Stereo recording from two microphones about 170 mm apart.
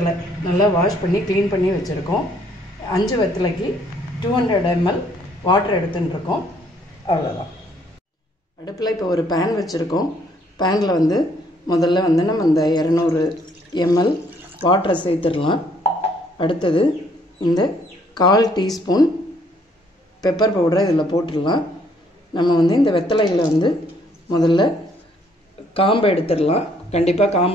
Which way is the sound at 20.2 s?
25° left (ahead or behind).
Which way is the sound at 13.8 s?
25° left (ahead or behind).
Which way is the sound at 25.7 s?
30° left (ahead or behind).